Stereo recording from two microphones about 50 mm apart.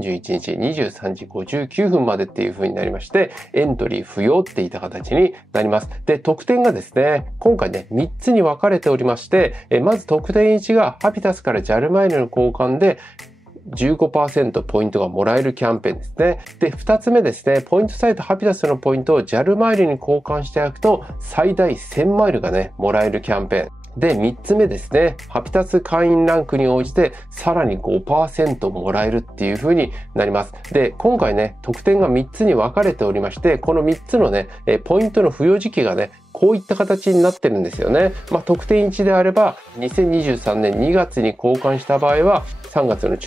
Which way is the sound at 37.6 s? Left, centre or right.
Right.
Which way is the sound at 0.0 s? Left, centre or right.
Right.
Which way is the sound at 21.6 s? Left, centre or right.
Right.